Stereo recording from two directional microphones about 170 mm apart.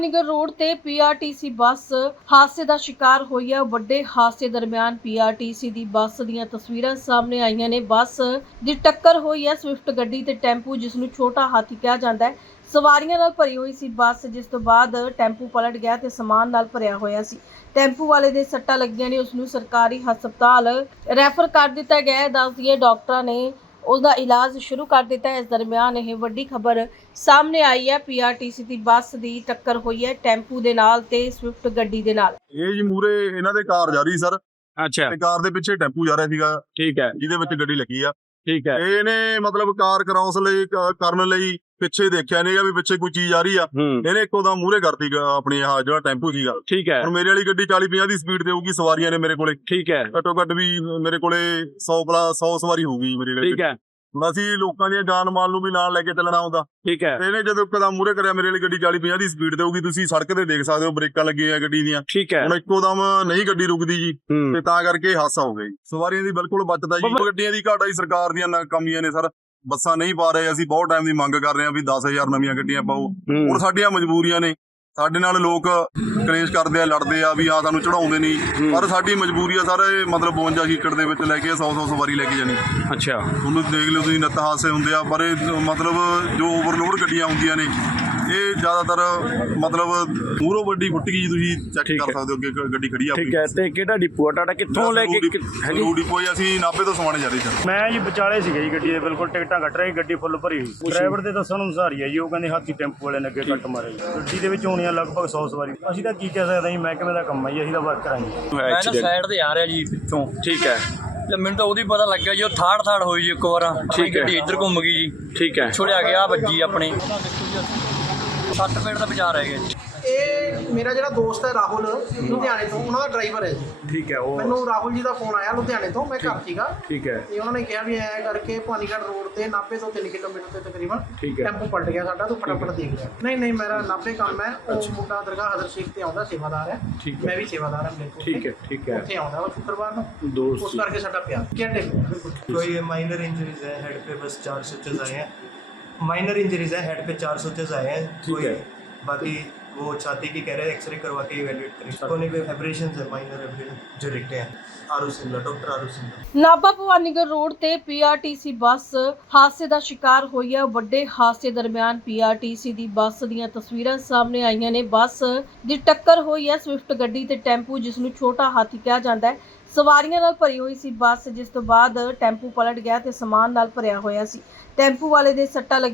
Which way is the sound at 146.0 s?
5° left (ahead or behind).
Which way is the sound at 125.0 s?
5° left (ahead or behind).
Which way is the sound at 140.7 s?
Centre (ahead or behind).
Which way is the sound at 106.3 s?
Centre (ahead or behind).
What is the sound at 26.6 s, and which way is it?
A woman's voice, 10° right (ahead or behind).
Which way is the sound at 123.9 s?
20° left (ahead or behind).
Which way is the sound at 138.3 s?
20° left (ahead or behind).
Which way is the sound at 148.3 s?
25° left (ahead or behind).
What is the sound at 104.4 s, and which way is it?
Speech, centre (ahead or behind).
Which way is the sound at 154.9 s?
Centre (ahead or behind).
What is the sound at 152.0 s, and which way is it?
Speech, 20° left (ahead or behind).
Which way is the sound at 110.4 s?
5° left (ahead or behind).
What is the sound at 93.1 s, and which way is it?
Speech, 15° left (ahead or behind).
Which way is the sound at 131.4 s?
5° left (ahead or behind).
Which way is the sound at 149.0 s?
5° left (ahead or behind).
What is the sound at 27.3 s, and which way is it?
A woman's voice, centre (ahead or behind).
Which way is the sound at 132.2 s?
Centre (ahead or behind).